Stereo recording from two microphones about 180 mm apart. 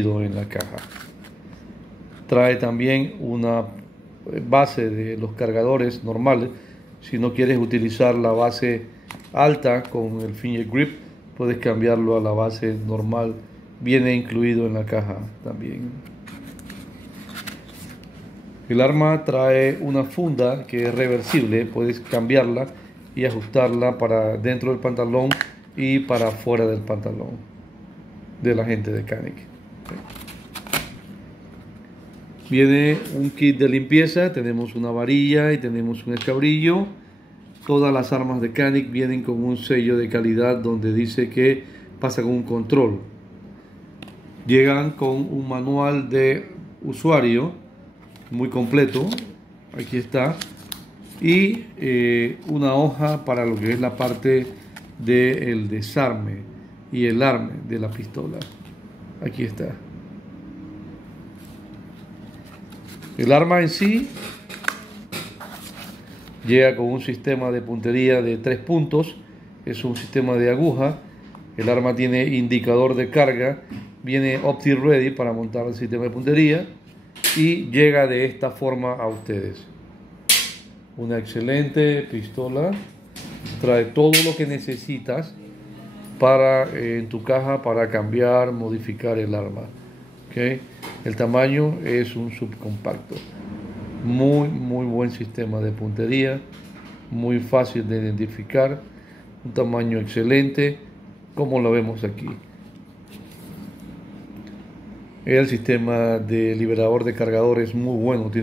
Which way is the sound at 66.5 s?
5° left (ahead or behind).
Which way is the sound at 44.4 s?
10° left (ahead or behind).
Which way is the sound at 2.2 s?
5° left (ahead or behind).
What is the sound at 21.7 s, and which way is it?
Speech, 5° left (ahead or behind).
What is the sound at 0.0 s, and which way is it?
Speech, 5° left (ahead or behind).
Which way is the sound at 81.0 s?
20° left (ahead or behind).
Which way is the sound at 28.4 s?
5° left (ahead or behind).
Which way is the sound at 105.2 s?
5° left (ahead or behind).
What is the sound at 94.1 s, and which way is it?
Speech, 5° left (ahead or behind).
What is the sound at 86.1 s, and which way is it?
Speech, 5° left (ahead or behind).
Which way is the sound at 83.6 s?
15° left (ahead or behind).